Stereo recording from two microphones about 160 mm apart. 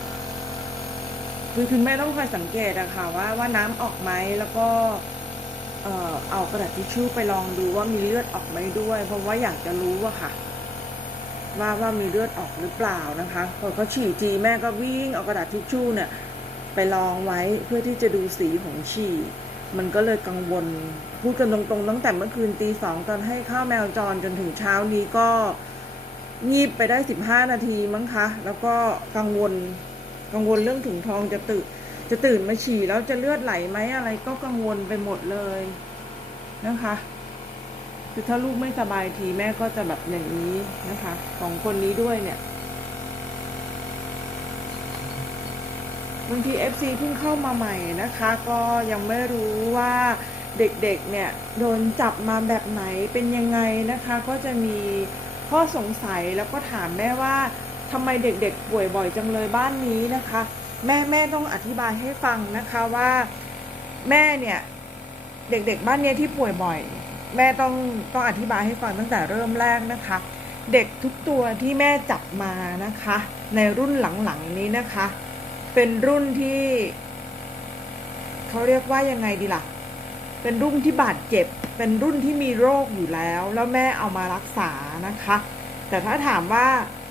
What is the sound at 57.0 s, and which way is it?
Speech, 10° right (ahead or behind).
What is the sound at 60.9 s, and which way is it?
A man's voice, 30° right (ahead or behind).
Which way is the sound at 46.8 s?
15° right (ahead or behind).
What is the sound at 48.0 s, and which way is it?
Speech, 10° right (ahead or behind).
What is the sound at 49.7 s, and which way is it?
Speech, 10° right (ahead or behind).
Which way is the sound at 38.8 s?
10° right (ahead or behind).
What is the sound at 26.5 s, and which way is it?
A woman's voice, 20° right (ahead or behind).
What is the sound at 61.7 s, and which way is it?
Speech, 15° right (ahead or behind).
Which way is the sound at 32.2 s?
20° right (ahead or behind).